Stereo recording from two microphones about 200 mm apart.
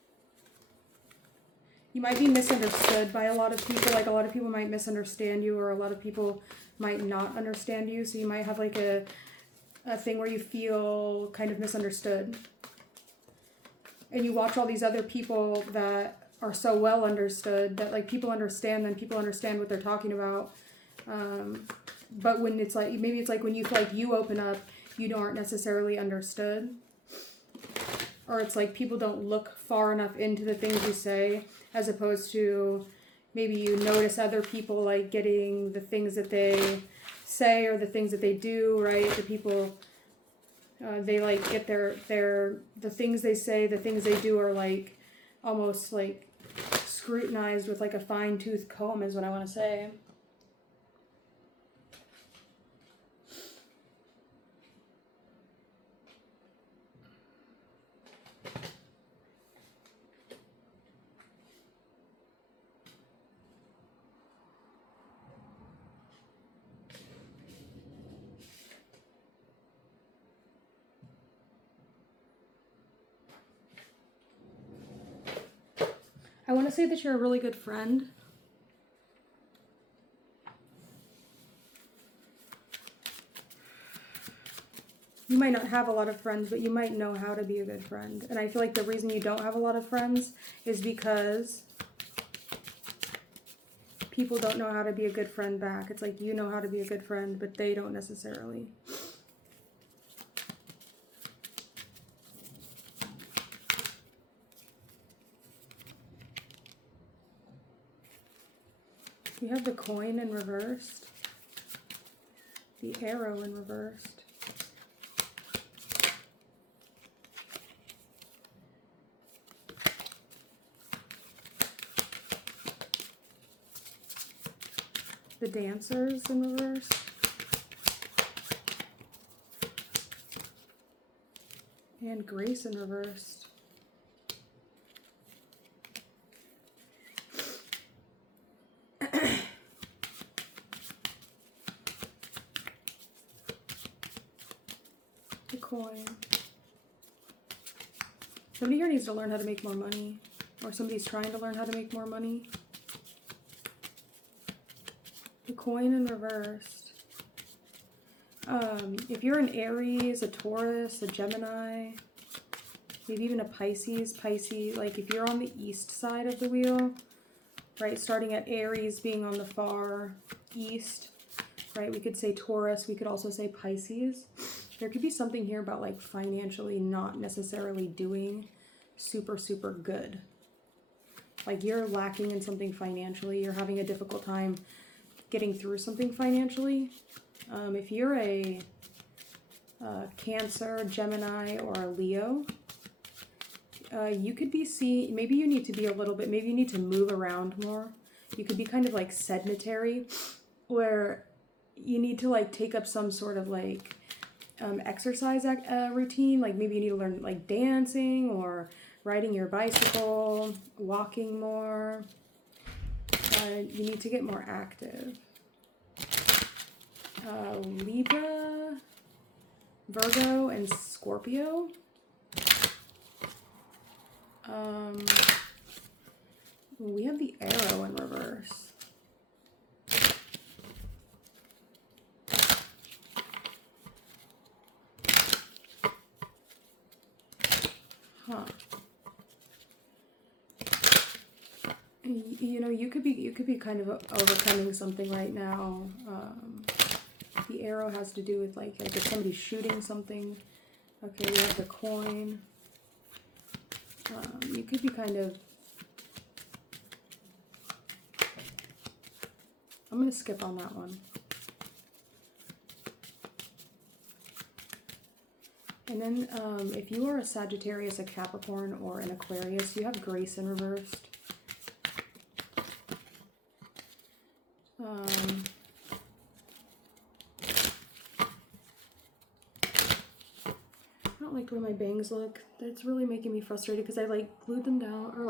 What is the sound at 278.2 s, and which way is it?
Chopping, 35° right (ahead or behind).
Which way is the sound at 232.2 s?
30° right (ahead or behind).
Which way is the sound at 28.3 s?
10° left (ahead or behind).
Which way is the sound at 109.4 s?
10° left (ahead or behind).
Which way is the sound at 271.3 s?
15° right (ahead or behind).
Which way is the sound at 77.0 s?
Centre (ahead or behind).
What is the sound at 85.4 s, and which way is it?
Speech, 10° left (ahead or behind).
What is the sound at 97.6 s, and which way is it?
Speech, 10° left (ahead or behind).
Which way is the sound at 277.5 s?
35° right (ahead or behind).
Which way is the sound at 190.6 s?
10° left (ahead or behind).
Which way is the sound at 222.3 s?
30° right (ahead or behind).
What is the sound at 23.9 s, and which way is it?
Speech, 10° left (ahead or behind).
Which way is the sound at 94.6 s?
10° left (ahead or behind).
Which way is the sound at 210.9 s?
10° left (ahead or behind).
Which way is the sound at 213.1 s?
35° right (ahead or behind).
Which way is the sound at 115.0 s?
40° right (ahead or behind).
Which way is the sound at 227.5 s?
35° right (ahead or behind).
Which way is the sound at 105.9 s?
35° right (ahead or behind).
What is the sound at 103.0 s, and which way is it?
Shuffling cards, 40° right (ahead or behind).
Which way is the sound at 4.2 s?
10° left (ahead or behind).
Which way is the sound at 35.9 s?
10° left (ahead or behind).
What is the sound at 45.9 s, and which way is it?
Speech, 20° left (ahead or behind).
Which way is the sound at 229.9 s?
35° right (ahead or behind).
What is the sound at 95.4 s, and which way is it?
Speech, 10° left (ahead or behind).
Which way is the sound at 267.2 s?
10° left (ahead or behind).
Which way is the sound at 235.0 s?
35° right (ahead or behind).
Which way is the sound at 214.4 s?
10° left (ahead or behind).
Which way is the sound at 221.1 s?
10° left (ahead or behind).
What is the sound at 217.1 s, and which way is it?
Speech, 35° right (ahead or behind).